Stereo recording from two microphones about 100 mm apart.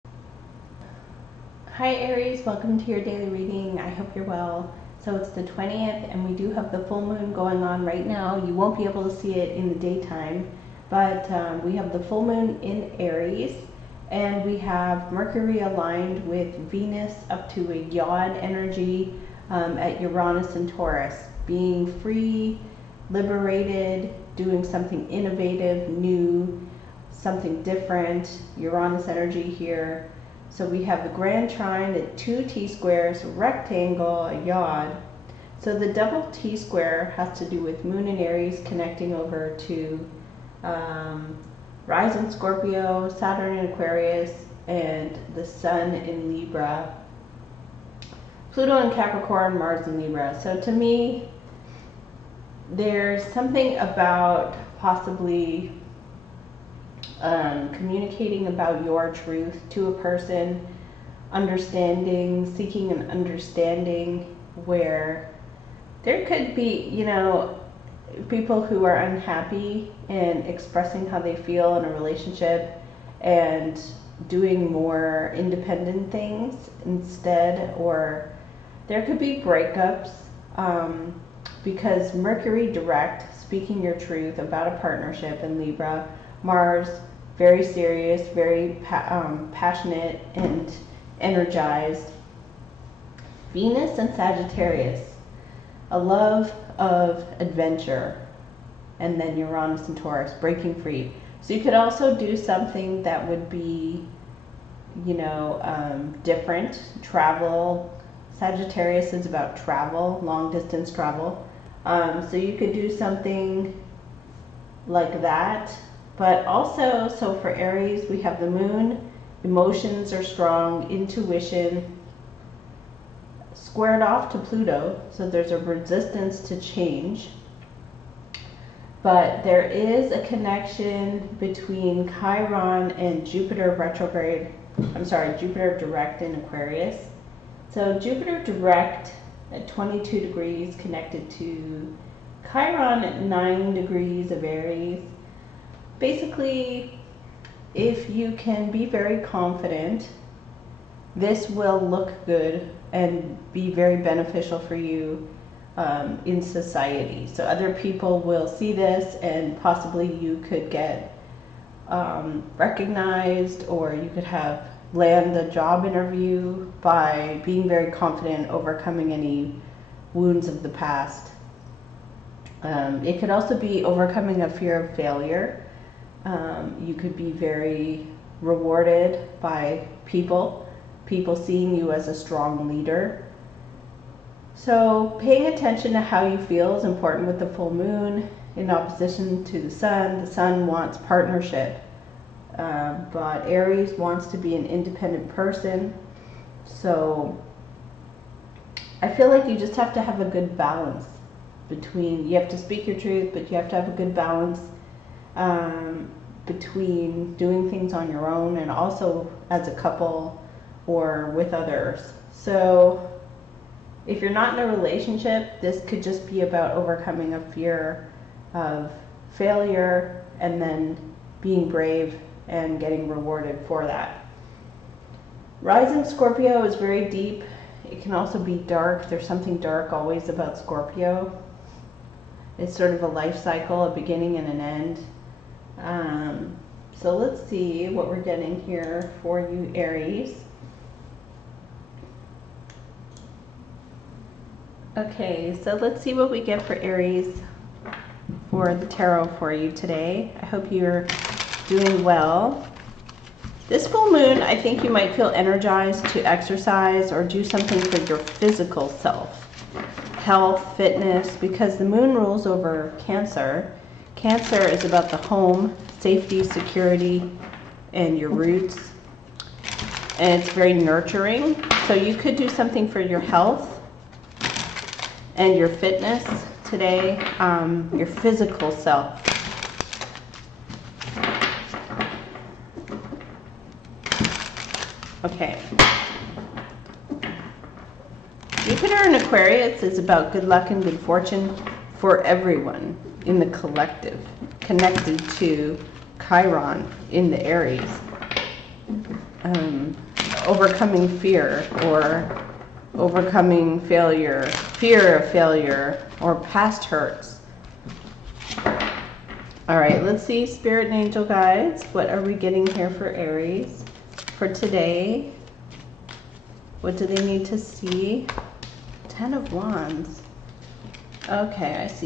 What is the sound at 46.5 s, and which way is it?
A woman's voice, 25° right (ahead or behind).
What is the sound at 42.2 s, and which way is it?
A woman's voice, 25° right (ahead or behind).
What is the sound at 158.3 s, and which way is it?
A woman's voice, 25° right (ahead or behind).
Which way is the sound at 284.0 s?
5° right (ahead or behind).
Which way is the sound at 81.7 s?
30° right (ahead or behind).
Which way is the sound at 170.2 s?
20° right (ahead or behind).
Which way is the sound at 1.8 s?
30° right (ahead or behind).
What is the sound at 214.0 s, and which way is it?
A woman's voice, 25° right (ahead or behind).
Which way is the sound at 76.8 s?
30° right (ahead or behind).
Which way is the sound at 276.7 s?
20° right (ahead or behind).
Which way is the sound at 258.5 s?
15° right (ahead or behind).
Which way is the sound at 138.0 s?
35° right (ahead or behind).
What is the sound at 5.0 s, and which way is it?
A woman's voice, 25° right (ahead or behind).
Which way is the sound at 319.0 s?
30° right (ahead or behind).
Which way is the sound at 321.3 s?
25° right (ahead or behind).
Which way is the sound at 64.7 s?
30° right (ahead or behind).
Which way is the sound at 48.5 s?
30° right (ahead or behind).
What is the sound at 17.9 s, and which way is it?
A woman's voice, 25° right (ahead or behind).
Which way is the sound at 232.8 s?
25° right (ahead or behind).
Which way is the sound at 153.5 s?
20° right (ahead or behind).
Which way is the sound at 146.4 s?
30° right (ahead or behind).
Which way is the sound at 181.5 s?
25° right (ahead or behind).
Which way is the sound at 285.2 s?
20° right (ahead or behind).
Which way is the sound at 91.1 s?
20° right (ahead or behind).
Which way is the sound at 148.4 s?
30° right (ahead or behind).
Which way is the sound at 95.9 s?
30° right (ahead or behind).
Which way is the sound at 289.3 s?
20° right (ahead or behind).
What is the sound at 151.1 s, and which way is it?
A woman's voice, 20° right (ahead or behind).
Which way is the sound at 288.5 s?
5° right (ahead or behind).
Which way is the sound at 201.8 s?
25° right (ahead or behind).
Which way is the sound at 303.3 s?
20° right (ahead or behind).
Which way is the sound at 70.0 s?
30° right (ahead or behind).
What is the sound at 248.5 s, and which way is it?
Speech, 15° right (ahead or behind).